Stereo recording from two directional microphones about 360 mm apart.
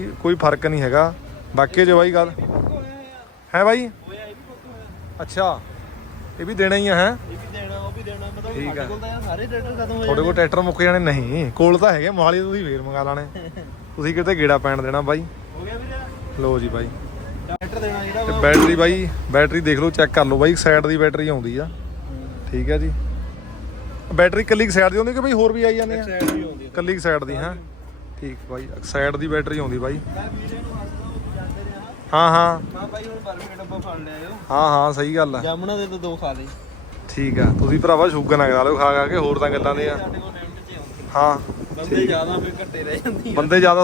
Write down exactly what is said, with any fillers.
ਕੋਈ ਫਰਕ ਨਹੀਂ ਹੈਗਾ ਬਾਕੀ ਜੋ ਬਾਈ ਗੱਲ ਹੈ ਬਾਈ। ਅੱਛਾ ਇਹ ਵੀ ਦੇਣਾ ਹੀ ਆ ਹੈ। ਇਹ ਵੀ ਦੇਣਾ ਉਹ ਵੀ ਦੇਣਾ ਮਤਲਬ ਠੀਕ ਆ। ਸਾਰੇ ਟਰੈਕਟਰ ਖਤਮ ਹੋ ਜਾਣੇ ਤੁਹਾਡੇ ਕੋਲ ਟਰੈਕਟਰ ਮੁੱਕ ਜਾਣੇ ਨਹੀਂ ਕੋਲ ਤਾਂ ਹੈਗੇ ਮੋਹਾਲੀ ਤੁਸੀਂ ਫੇਰ ਮੰਗਾ ਲਾਣੇ ਤੁਸੀਂ ਕਿਤੇ ਗੇੜਾ ਪੈਣ ਦੇਣਾ ਬਾਈ। ਹੋ ਗਿਆ ਵੀਰੇ ਲੋ ਜੀ ਬਾਈ ਟਰੈਕਟਰ ਦੇਣਾ ਜਿਹੜਾ ਤੇ ਬੈਟਰੀ ਬਾਈ ਬੈਟਰੀ ਦੇਖ ਲਓ ਚੈੱਕ ਕਰ ਲਓ ਬਾਈ ਸਾਈਡ ਦੀ ਬੈਟਰੀ ਆਉਂਦੀ ਆ ਠੀਕ ਹੈ ਜੀ। ਬੈਟਰੀ ਕੱਲੀ ਸਾਈਡ ਦੀ ਆਉਂਦੀ ਕਿ ਬਾਈ ਹੋਰ ਵੀ ਆਈ ਜਾਂਦੇ ਆ ਕੱਲੀ ਸਾਈਡ ਦੀ ਹੈ ਠੀਕ ਬਾਈ ਸਾਈਡ ਦੀ ਬੈਟਰੀ ਆਉਂਦੀ ਬਾਈ। ਹਾਂ ਹਾਂ ਹਾਂ ਬਾਈ ਹੁਣ ਬਰਫੀ ਡੱਬਾ ਫੜ ਲਿਆ ਹਾਂ ਹਾਂ ਸਹੀ ਗੱਲ ਆ ਜਾਮਣਾ ਦੇ ਤਾਂ ਦੋ ਖਾ ਲਈ ਠੀਕ ਆ ਤੁਸੀਂ ਭਰਾਵਾ ਸ਼ੂਗਰ ਨਾ ਕਰਾ ਲਿਓ ਖਾ ਖਾ ਕੇ ਹੋਰ ਤਾਂ ਗੱਲਾਂ ਦੇ ਆ ਹਾਂ ਬੰਦੇ ਜ਼ਿਆਦਾ ਫਿਰ ਘੱਟੇ ਰਹਿ ਜਾਂਦੀ ਬੰਦੇ ਜ਼ਿਆਦਾ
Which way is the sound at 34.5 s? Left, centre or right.
Centre.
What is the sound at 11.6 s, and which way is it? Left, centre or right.
Speech, left.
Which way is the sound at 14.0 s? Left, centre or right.
Centre.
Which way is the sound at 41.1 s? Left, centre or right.
Centre.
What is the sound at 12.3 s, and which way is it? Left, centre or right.
Speech, centre.